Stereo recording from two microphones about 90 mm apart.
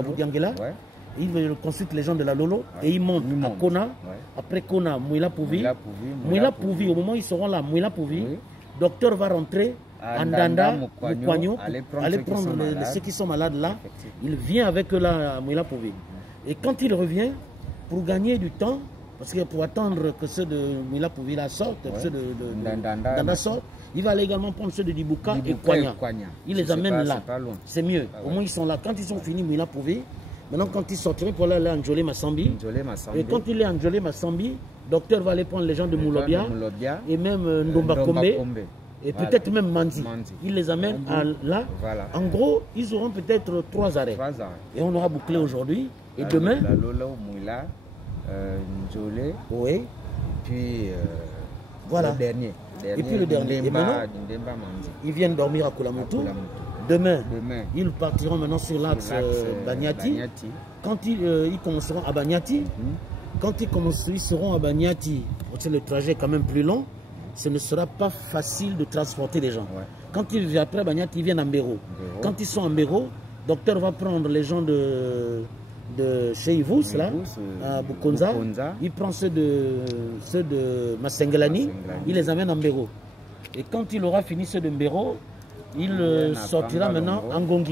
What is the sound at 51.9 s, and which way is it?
Speech, 40° right (ahead or behind).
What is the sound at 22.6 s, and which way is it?
Speech, 25° right (ahead or behind).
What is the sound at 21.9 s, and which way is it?
Speech, 45° right (ahead or behind).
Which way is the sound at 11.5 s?
10° right (ahead or behind).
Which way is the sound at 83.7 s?
5° right (ahead or behind).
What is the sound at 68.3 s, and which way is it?
Speech, 35° right (ahead or behind).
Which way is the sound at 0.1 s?
40° right (ahead or behind).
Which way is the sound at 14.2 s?
20° right (ahead or behind).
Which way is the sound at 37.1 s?
30° right (ahead or behind).